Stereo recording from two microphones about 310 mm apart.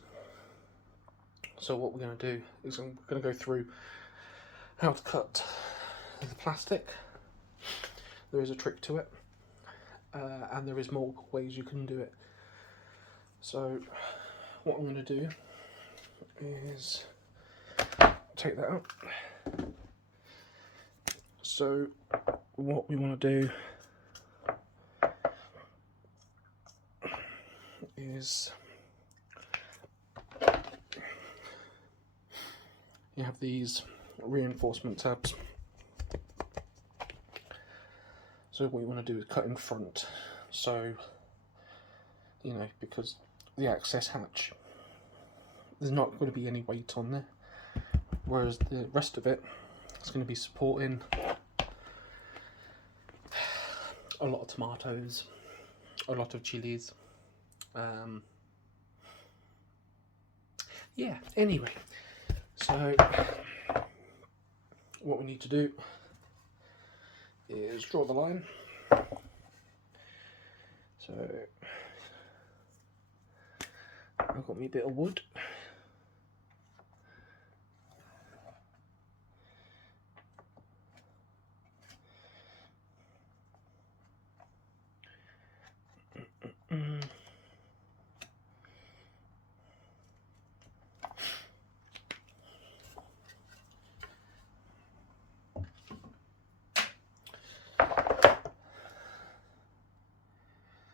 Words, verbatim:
So what we're going to do is I'm going to go through how to cut the plastic. There is a trick to it, uh, and there is multiple ways you can do it. So what I'm going to do is take that out. So what we want to do is you have these reinforcement tabs. So what you want to do is cut in front, so you know, because the access hatch, there's not going to be any weight on there, whereas the rest of it is going to be supporting a lot of tomatoes, a lot of chilies. Um, yeah, anyway, so what we need to do is draw the line. So I've got me a bit of wood.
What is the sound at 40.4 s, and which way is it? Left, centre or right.
Speech, centre.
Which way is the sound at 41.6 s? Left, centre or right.
Centre.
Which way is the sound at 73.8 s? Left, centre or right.
Centre.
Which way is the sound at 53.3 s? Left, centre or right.
Centre.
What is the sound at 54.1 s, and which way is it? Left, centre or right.
Speech, right.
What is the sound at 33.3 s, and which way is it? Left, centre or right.
Speech, centre.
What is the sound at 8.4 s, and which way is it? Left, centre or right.
Speech, centre.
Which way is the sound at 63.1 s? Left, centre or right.
Centre.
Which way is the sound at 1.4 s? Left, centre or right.
Centre.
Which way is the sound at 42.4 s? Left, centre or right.
Centre.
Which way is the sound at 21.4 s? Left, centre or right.
Centre.